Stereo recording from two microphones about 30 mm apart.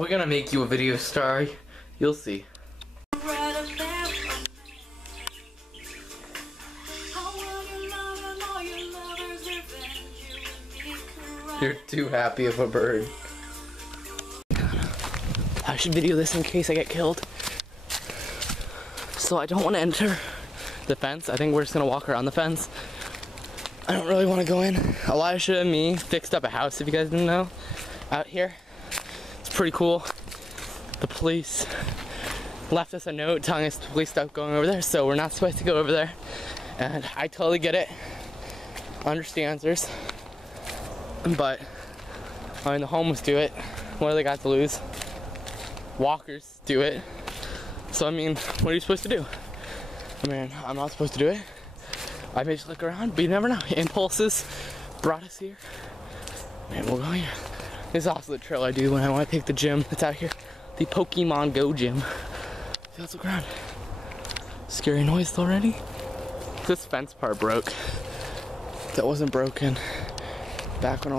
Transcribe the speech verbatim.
We're gonna make you a video star. You'll see. You're too happy of a bird. I should video this in case I get killed. So I don't want to enter the fence. I think we're just gonna walk around the fence. I don't really want to go in. Elisha and me fixed up a house, if you guys didn't know, out here. It's pretty cool. The police left us a note telling us to please stop going over there, so we're not supposed to go over there. And I totally get it. Understand answers. But I mean, the homeless do it. What do they got to lose? Walkers do it. So I mean, what are you supposed to do? I mean, I'm not supposed to do it. I may just look around, but you never know. Impulses brought us here. And we'll go here. This is also the trail I do when I want to take the gym that's out here. The Pokemon Go gym. So let's look around. Scary noise already. This fence part broke. That wasn't broken back when I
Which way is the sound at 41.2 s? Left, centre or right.
Centre.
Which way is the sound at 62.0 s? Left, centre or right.
Centre.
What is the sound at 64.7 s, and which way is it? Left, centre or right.
Speech, centre.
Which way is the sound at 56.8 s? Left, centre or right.
Centre.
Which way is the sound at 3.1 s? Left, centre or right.
Centre.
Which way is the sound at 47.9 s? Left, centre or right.
Centre.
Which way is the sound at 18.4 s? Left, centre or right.
Left.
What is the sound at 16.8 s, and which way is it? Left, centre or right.
Speech, centre.